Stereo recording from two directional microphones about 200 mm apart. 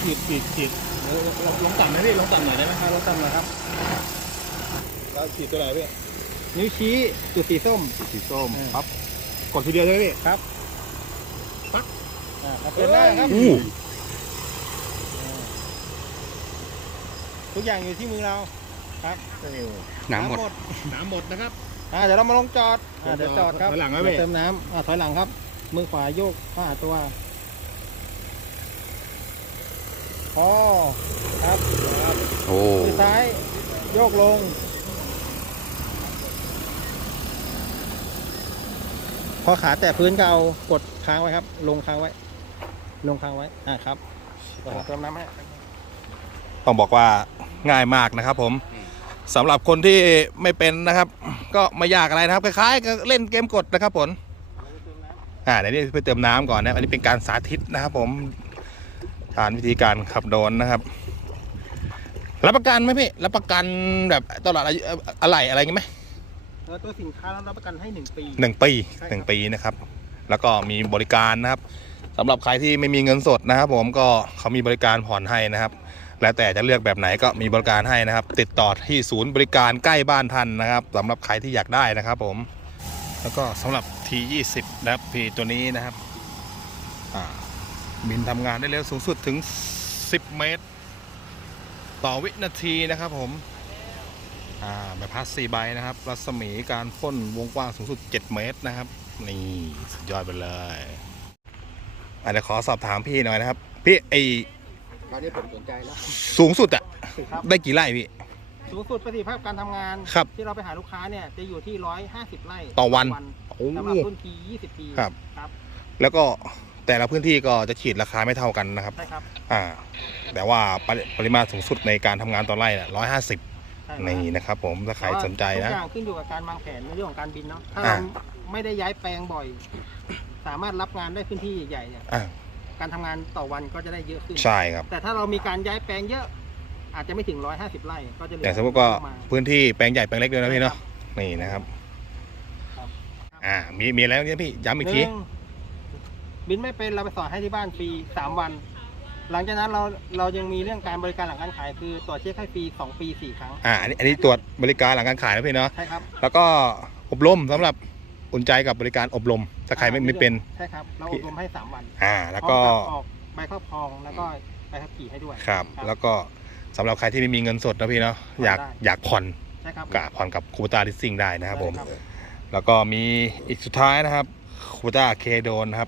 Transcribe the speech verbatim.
ขีดขีดขีดลงต่ำไหมพี่ลงต่ำหน่อยได้ไหมครับลงต่ำหน่อยครับแล้วขีดตัวไหนพี่นิ้วชี้จุดสีส้มสีส้มครับกดทีเดียวเลยพี่ครับปั๊บอ่าเปิดหน้าครับทุกอย่างอยู่ที่มือเราครับน้ำหมดน้ำหมดนะครับอ่าเดี๋ยวเรามาลงจอดอ่าเดี๋ยวจอดครับถอยหลังครับเติมน้ำอ่าถอยหลังครับมือขวาโยกขวาตัวพอครับโอ้มือซ้ายโยกลงพอขาแตะพื้นก็เอากดค้างไว้ครับลงค้างไว้ลงค้างไว้อ่าครับเติมน้ำให้ต้องบอกว่าง่ายมากนะครับผมสำหรับคนที่ไม่เป็นนะครับก็ไม่ยากอะไรนะครับคล้ายๆกับเล่นเกมกดนะครับผมอ่าเดี๋ยวนี้ไปเติมน้ำก่อนนะอันนี้เป็นการสาธิตนะครับผมการวิธีการขับโดรนนะครับรับประกันไหมพี่รับประกันแบบตลอดอะไรอะไรงี้ไหมตัวสินค้าเรารับประกันให้หนึ่งปีหนึ่งปีหนึ่งปีนะครับแล้วก็มีบริการนะครับสำหรับใครที่ไม่มีเงินสดนะครับผมก็เขามีบริการผ่อนให้นะครับแล้วแต่จะเลือกแบบไหนก็มีบริการให้นะครับติดต่อที่ศูนย์บริการใกล้บ้านท่านนะครับสำหรับใครที่อยากได้นะครับผมแล้วก็สำหรับ ที ยี่สิบ นะครับพี่ตัวนี้นะครับบินทำงานได้เร็วสูงสุดถึงสิบเมตรต่อวินาทีนะครับผมใบพัดสี่ใบนะครับรัศมีการพ่นวงกว้างสูงสุดเจ็ดเมตรนะครับนี่สุดยอดไปเลยอาจจะขอสอบถามพี่หน่อยนะครับพี่ไอตอนนี้ผมสนใจแล้วสูงสุดอะได้กี่ไร่พี่สูงสุดประสิทธิภาพการทำงานที่เราไปหาลูกค้าเนี่ยจะอยู่ที่ร้อยห้าสิบไร่ต่อวันสำหรับพื้นที่ยี่สิบปีครับครับแล้วก็แต่ละพื้นที่ก็จะฉีดราคาไม่เท่ากันนะครับใช่ครับอ่าแต่ว่าปริมาณสูงสุดในการทำงานต่อไร่เนี่ยร้อยห้าสิบนี่นะครับผมถ้าใครสนใจนะทุกอย่างขึ้นอยู่กับการวางแผนในเรื่องของการบินเนาะถ้าเราไม่ได้ย้ายแปลงบ่อยสามารถรับงานได้พื้นที่ใหญ่เนี่ยการทำงานต่อวันก็จะได้เยอะขึ้นใช่ครับแต่ถ้าเรามีการย้ายแปลงเยอะอาจจะไม่ถึงร้อยห้าสิบไร่ก็จะเหลือแต่สมมติก็พื้นที่แปลงใหญ่แปลงเล็กด้วยนะพี่เนาะนี่นะครับอ่ามีมีแล้วเนี่ยพี่ย้ำอีกทีบินไม่เป็นเราไปสอนให้ที่บ้านฟรีสามวันหลังจากนั้นเราเรายังมีเรื่องการบริการหลังการขายคือตรวจเช็คให้ฟรีสองปีสี่ครั้งอ่าอันนี้อันนี้ตรวจบริการหลังการขายนะพี่เนาะใช่ครับแล้วก็อบรมสำหรับอุ่นใจกับบริการอบรมถ้าใครไม่ไม่เป็นใช่ครับเราอบรมให้สามวันอ่าแล้วก็ออกใบครอบครองแล้วก็ใบขับขี่ให้ด้วยครับแล้วก็สำหรับใครที่ไม่มีเงินสดนะพี่เนาะอยากอยากผ่อนกับผ่อนกับคูต้าลิสซิ่งได้นะครับผมแล้วก็มีอีกสุดท้ายนะครับคูต้าเคโดนนะครับ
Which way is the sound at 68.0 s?
15° left (ahead or behind).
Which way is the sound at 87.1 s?
15° left (ahead or behind).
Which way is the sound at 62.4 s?
20° left (ahead or behind).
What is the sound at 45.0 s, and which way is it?
Speech, 10° left (ahead or behind).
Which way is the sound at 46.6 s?
Centre (ahead or behind).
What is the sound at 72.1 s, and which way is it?
Speech, 25° left (ahead or behind).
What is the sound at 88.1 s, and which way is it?
Speech, 15° left (ahead or behind).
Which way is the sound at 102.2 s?
5° left (ahead or behind).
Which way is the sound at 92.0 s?
5° left (ahead or behind).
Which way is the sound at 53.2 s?
15° left (ahead or behind).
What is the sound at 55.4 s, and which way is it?
Speech, 5° left (ahead or behind).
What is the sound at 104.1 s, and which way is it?
A man's voice, 5° left (ahead or behind).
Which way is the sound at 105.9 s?
20° left (ahead or behind).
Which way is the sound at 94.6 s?
15° left (ahead or behind).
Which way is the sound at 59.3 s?
10° left (ahead or behind).